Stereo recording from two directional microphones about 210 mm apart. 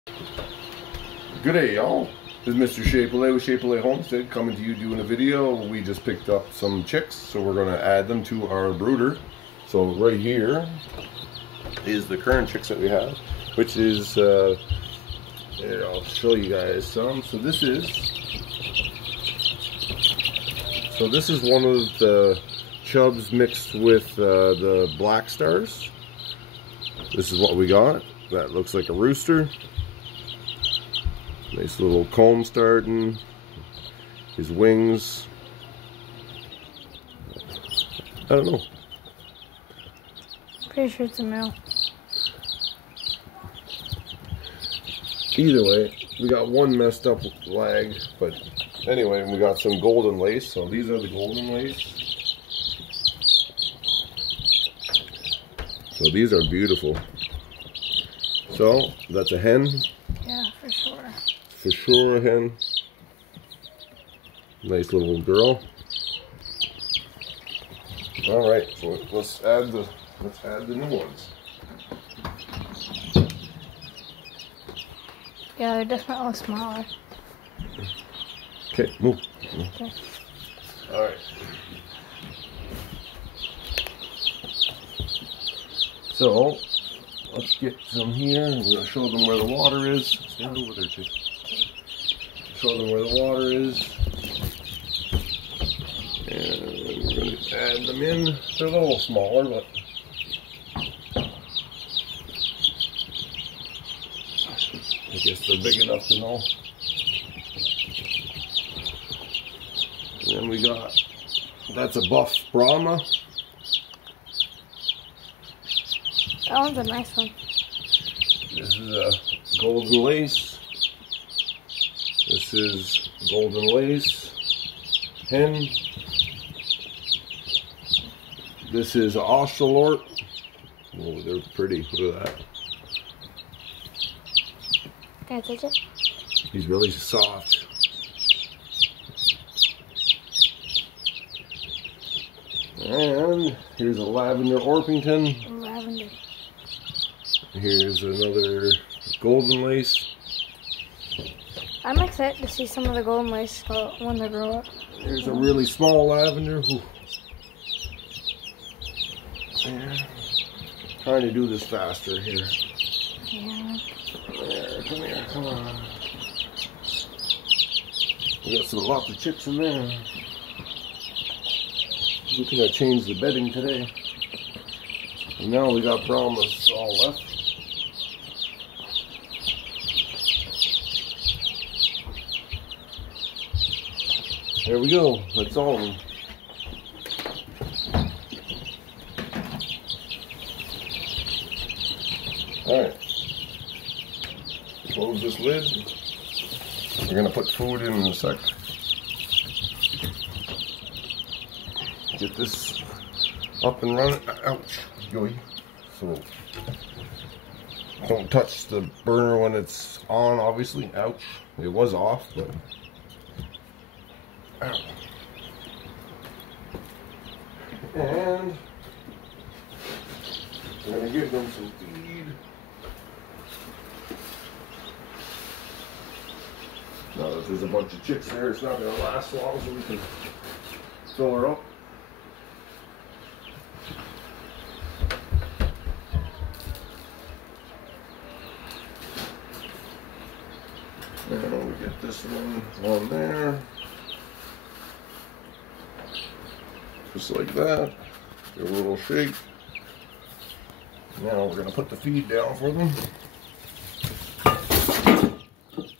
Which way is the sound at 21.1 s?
50° right (ahead or behind).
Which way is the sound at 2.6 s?
10° right (ahead or behind).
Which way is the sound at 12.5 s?
20° right (ahead or behind).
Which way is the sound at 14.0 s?
40° right (ahead or behind).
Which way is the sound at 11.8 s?
Centre (ahead or behind).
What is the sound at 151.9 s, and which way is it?
Speech, 5° left (ahead or behind).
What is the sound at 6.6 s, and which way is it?
Speech, 15° right (ahead or behind).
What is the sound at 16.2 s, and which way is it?
Speech, 45° right (ahead or behind).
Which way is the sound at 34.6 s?
45° right (ahead or behind).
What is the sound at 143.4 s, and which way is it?
Speech, 5° right (ahead or behind).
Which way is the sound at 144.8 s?
10° right (ahead or behind).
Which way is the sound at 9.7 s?
30° right (ahead or behind).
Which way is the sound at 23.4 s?
55° right (ahead or behind).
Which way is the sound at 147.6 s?
35° right (ahead or behind).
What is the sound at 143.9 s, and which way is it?
Speech, 25° right (ahead or behind).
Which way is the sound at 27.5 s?
45° right (ahead or behind).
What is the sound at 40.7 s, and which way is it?
Speech, 5° right (ahead or behind).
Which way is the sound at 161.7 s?
15° right (ahead or behind).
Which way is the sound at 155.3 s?
40° right (ahead or behind).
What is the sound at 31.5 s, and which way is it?
Speech, 50° right (ahead or behind).